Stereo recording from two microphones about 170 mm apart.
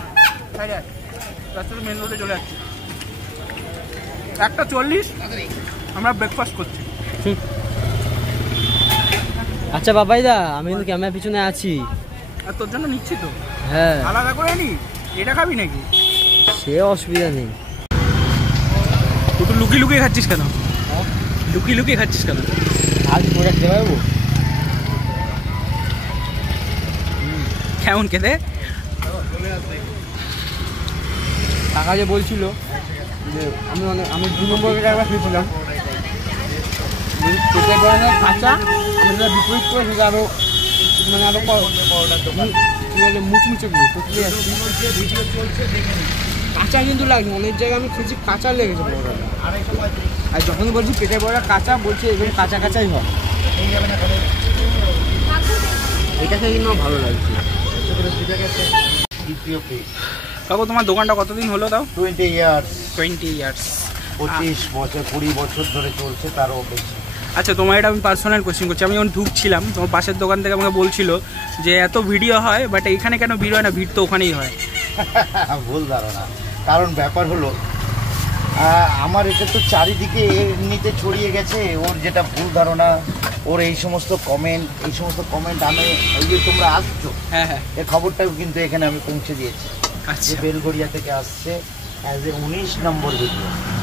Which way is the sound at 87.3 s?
30° right (ahead or behind).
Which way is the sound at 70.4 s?
10° right (ahead or behind).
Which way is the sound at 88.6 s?
65° right (ahead or behind).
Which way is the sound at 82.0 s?
60° right (ahead or behind).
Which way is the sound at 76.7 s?
40° right (ahead or behind).